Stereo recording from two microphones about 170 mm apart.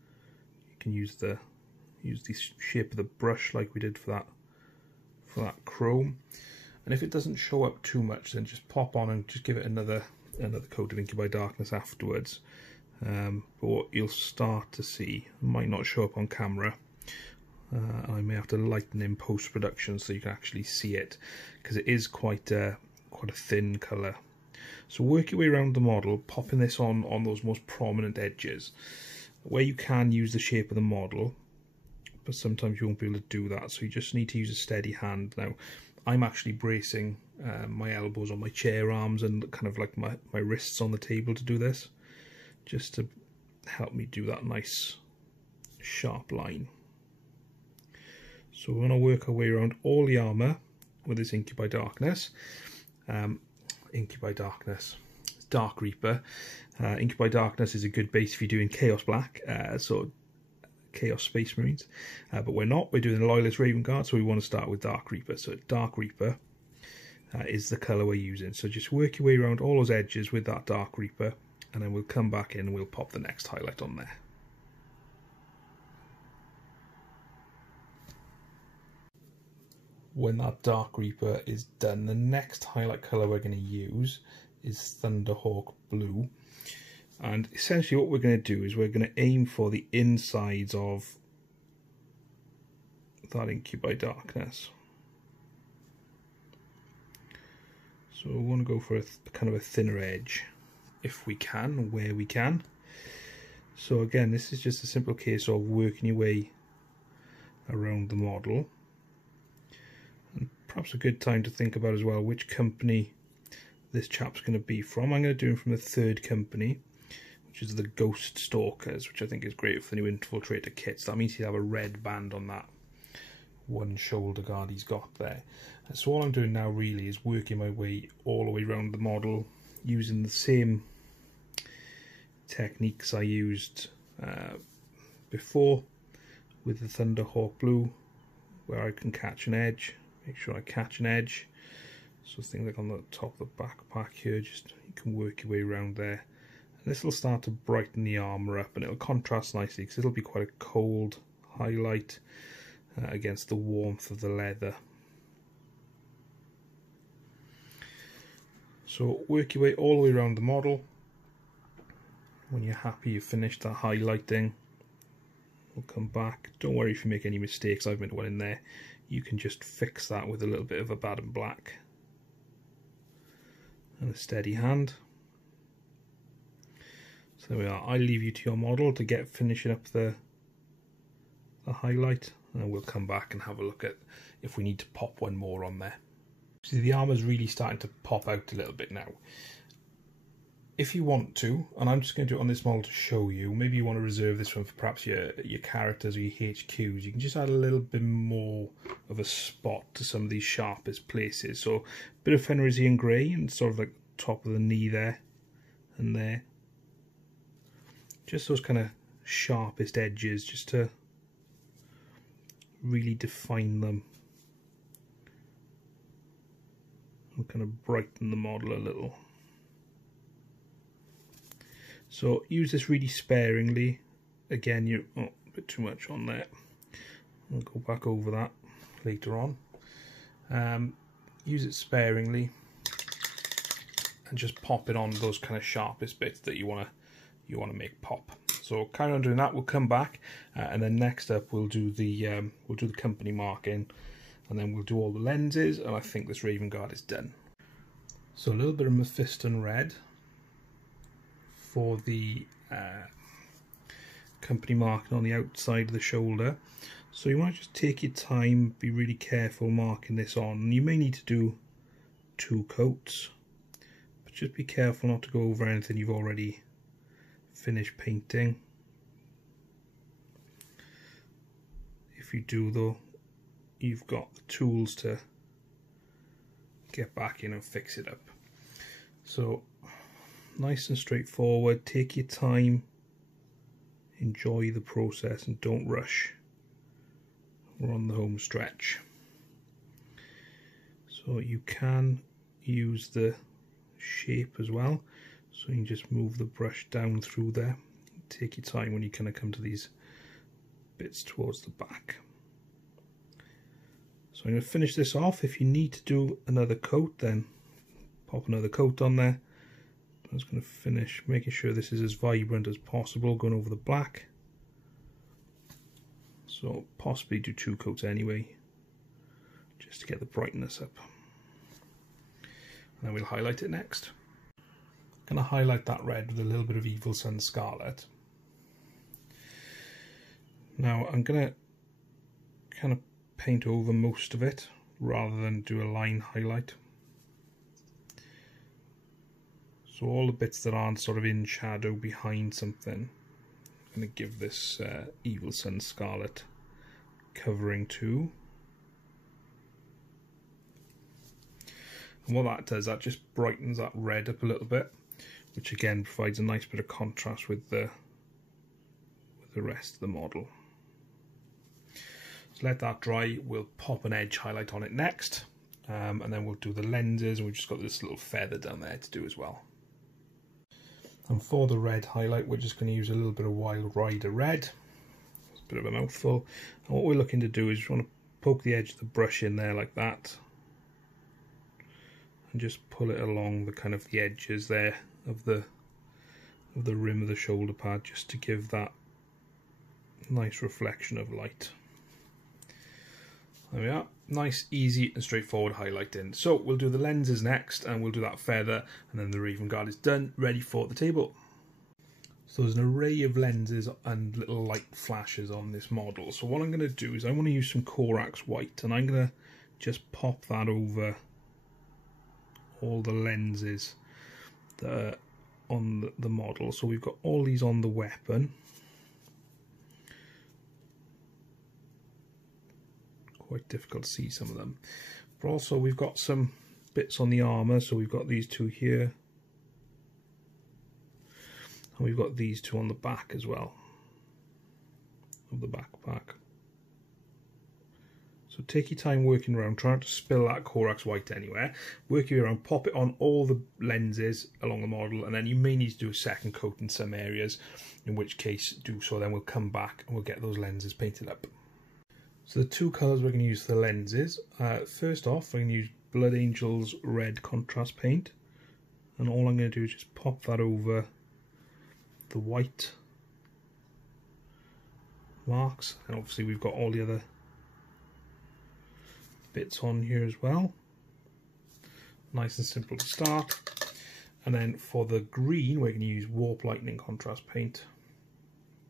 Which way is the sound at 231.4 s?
25° right (ahead or behind).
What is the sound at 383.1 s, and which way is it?
Speech, 5° right (ahead or behind).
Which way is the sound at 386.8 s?
5° right (ahead or behind).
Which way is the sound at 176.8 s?
Centre (ahead or behind).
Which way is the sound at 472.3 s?
5° right (ahead or behind).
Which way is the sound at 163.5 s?
Centre (ahead or behind).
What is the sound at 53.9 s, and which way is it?
Speech, 15° right (ahead or behind).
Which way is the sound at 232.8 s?
5° right (ahead or behind).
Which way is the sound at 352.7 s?
5° right (ahead or behind).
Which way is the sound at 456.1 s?
5° right (ahead or behind).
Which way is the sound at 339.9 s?
Centre (ahead or behind).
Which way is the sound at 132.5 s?
5° left (ahead or behind).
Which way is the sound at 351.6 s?
Centre (ahead or behind).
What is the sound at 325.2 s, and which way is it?
Speech, 20° right (ahead or behind).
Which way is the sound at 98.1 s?
5° left (ahead or behind).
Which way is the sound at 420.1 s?
Centre (ahead or behind).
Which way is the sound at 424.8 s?
20° right (ahead or behind).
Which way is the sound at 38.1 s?
Centre (ahead or behind).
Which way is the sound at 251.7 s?
25° right (ahead or behind).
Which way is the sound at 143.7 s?
5° left (ahead or behind).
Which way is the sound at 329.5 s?
Centre (ahead or behind).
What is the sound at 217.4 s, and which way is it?
Speech, centre (ahead or behind).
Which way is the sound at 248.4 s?
30° right (ahead or behind).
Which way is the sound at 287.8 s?
5° left (ahead or behind).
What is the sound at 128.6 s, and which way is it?
Speech, centre (ahead or behind).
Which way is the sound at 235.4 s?
5° right (ahead or behind).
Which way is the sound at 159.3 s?
Centre (ahead or behind).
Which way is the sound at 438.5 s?
5° left (ahead or behind).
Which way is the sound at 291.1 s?
5° left (ahead or behind).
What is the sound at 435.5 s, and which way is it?
Speech, 5° left (ahead or behind).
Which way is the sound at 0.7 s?
10° left (ahead or behind).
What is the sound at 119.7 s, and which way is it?
Speech, 5° left (ahead or behind).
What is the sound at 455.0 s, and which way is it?
Speech, 25° right (ahead or behind).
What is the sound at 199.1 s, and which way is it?
Speech, centre (ahead or behind).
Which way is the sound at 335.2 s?
Centre (ahead or behind).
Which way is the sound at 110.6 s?
5° left (ahead or behind).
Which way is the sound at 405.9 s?
5° right (ahead or behind).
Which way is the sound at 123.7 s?
25° right (ahead or behind).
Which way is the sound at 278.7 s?
20° right (ahead or behind).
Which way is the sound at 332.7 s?
Centre (ahead or behind).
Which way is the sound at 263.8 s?
5° right (ahead or behind).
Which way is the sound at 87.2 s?
Centre (ahead or behind).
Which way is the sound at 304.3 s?
Centre (ahead or behind).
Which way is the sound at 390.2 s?
5° right (ahead or behind).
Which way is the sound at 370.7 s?
25° right (ahead or behind).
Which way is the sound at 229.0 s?
15° right (ahead or behind).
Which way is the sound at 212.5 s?
Centre (ahead or behind).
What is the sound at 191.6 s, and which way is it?
Speech, 25° right (ahead or behind).